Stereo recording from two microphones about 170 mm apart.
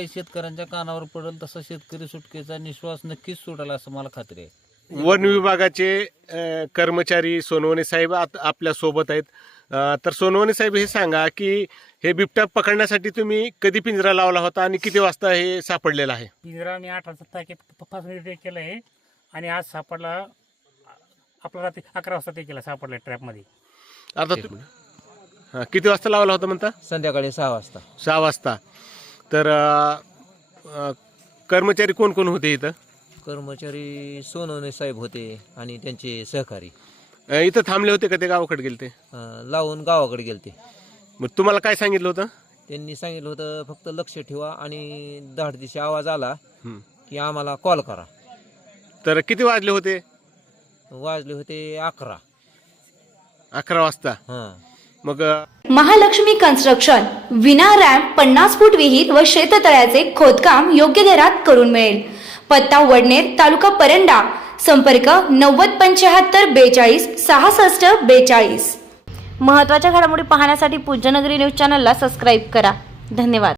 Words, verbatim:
शेतकऱ्यांच्या कानावर पडेल तसा शेतकरी सुटकेचा निश्वास नक्कीच सुटायला असं मला खात्री आहे. वन विभागाचे कर्मचारी सोनवणे साहेब आपल्या सोबत आहेत. तर सोनवणे साहेब हे सांगा की हे बिबट्या पकडण्यासाठी तुम्ही कधी पिंजरा लावला होता आणि किती वाजता हे सापडलेलं आहे? पिंजरा मी अठरा तारखेपासून केलं आहे आणि आज सापडला आपला रात्री अकरा वाजता ते केला सापडला ट्रॅपमध्ये. आता हां किती वाजता लावला होता म्हणता? संध्याकाळी सहा वाजता. सहा वाजता. तर कर्मचारी कोण कोण होते इथं? कर्मचारी सोनवणे साहेब होते आणि त्यांचे सहकारी. इथं थांबले होते का ते गावाकडे गेले? ते लावून गावाकडे गेले. ते मग तुम्हाला काय सांगितलं होतं? त्यांनी सांगितलं होतं फक्त लक्ष ठेवा आणि धाडदिशी आवाज आला की आम्हाला कॉल करा. तर किती वाजले होते? वाजले होते अकरा अकरा वाजता. हां. मग महालक्ष्मी कन्स्ट्रक्शन विना रॅम्प पन्नास फूट विहीर व शेततळ्याचे खोदकाम योग्य दरात करून मिळेल. पत्ता वडनेर तालुका परंडा. संपर्क नव्वद पंच्याहत्तर बेचाळीस सहासष्ट बेचाळीस. महत्त्वाच्या घडामोडी पाहण्यासाठी पूज्यनगरी न्यूज चॅनलला सबस्क्राईब करा. धन्यवाद.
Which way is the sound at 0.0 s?
5° left (ahead or behind).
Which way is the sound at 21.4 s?
5° right (ahead or behind).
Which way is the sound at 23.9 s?
5° left (ahead or behind).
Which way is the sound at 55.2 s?
5° left (ahead or behind).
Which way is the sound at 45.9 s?
15° left (ahead or behind).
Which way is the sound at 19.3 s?
10° right (ahead or behind).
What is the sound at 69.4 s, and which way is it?
A woman's voice, 15° right (ahead or behind).